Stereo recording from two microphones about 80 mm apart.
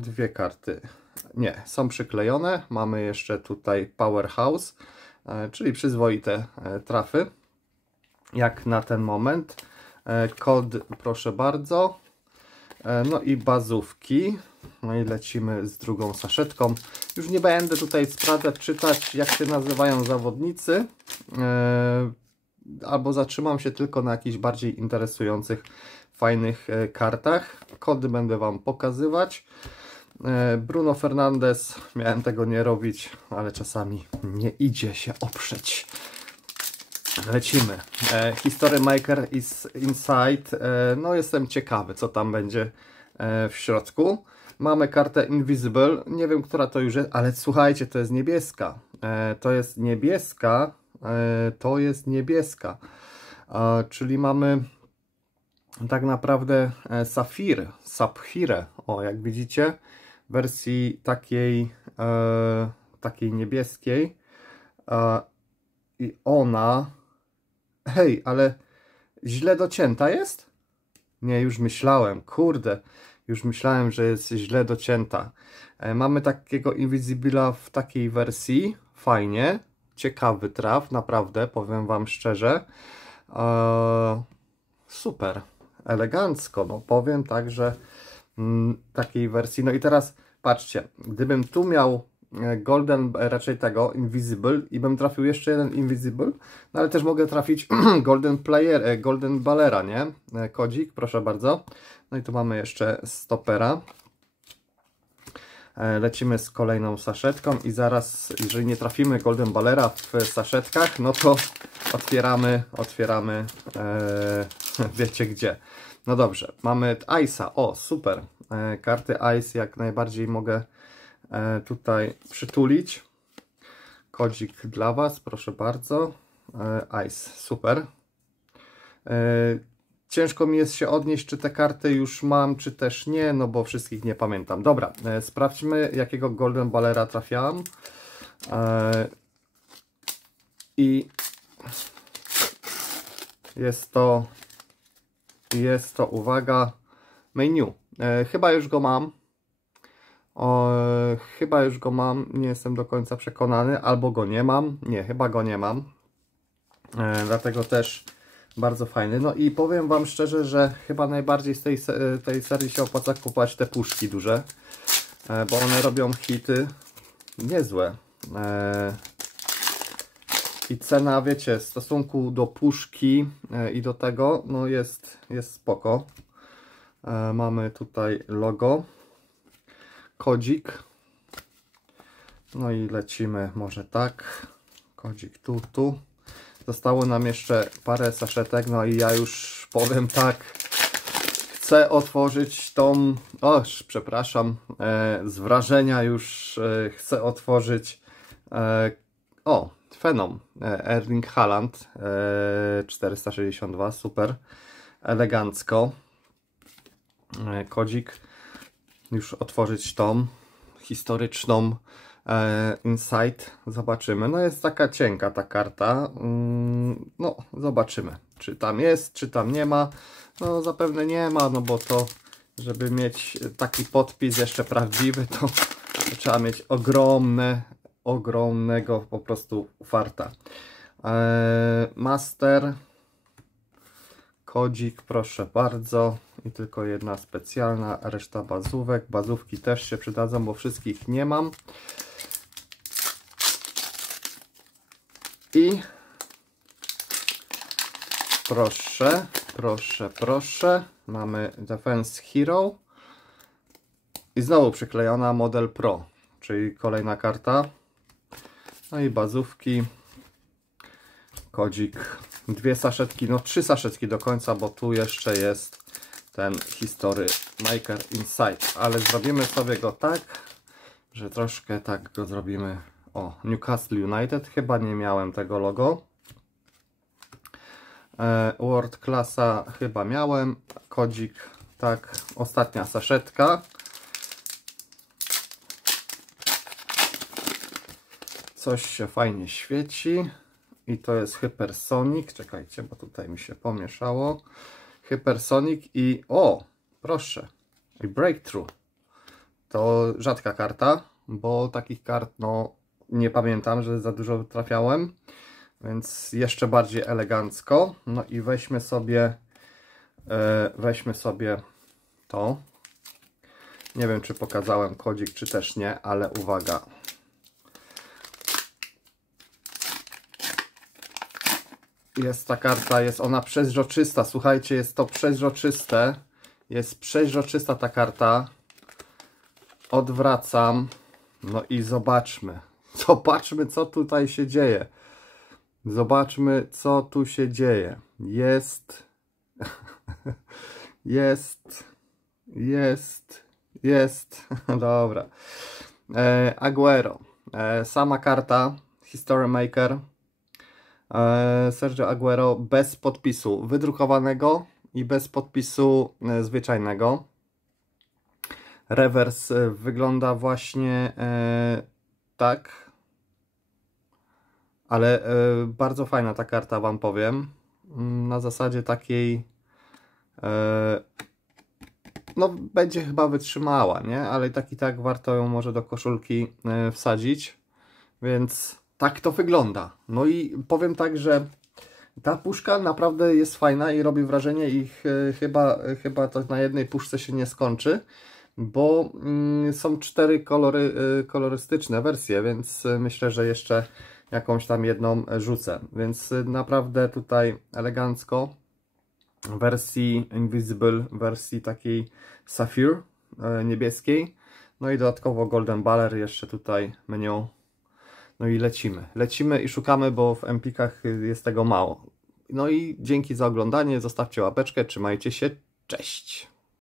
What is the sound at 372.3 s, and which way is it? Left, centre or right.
Speech, centre.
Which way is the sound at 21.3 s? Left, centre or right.
Centre.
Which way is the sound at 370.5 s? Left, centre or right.
Centre.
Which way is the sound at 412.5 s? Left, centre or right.
Centre.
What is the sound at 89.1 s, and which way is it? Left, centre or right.
Speech, centre.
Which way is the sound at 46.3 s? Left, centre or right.
Centre.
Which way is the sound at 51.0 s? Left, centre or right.
Centre.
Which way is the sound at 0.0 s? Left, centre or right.
Centre.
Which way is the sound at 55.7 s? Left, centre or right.
Centre.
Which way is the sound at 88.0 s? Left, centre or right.
Centre.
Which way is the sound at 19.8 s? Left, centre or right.
Centre.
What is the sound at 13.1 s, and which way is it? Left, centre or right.
Speech, centre.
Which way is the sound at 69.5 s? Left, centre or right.
Centre.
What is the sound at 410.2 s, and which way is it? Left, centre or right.
Speech, left.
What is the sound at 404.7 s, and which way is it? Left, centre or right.
Speech, centre.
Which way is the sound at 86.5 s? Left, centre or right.
Centre.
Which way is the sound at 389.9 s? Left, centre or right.
Left.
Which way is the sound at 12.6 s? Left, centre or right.
Centre.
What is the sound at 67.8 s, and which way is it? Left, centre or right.
Speech, centre.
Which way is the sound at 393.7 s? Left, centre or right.
Left.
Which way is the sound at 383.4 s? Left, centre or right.
Centre.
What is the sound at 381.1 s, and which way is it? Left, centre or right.
Speech, left.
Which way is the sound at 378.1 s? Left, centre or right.
Centre.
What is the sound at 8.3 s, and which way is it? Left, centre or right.
Speech, centre.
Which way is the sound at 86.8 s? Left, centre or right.
Left.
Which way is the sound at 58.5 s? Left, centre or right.
Left.